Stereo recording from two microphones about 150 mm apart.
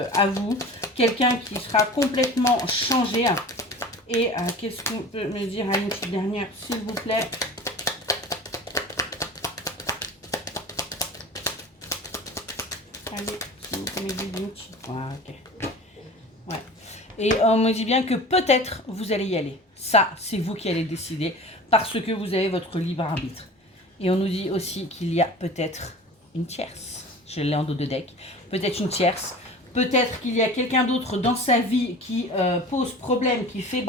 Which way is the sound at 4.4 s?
25° left (ahead or behind).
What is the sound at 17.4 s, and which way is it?
Speech, 45° left (ahead or behind).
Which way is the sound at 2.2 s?
20° left (ahead or behind).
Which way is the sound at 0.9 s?
45° left (ahead or behind).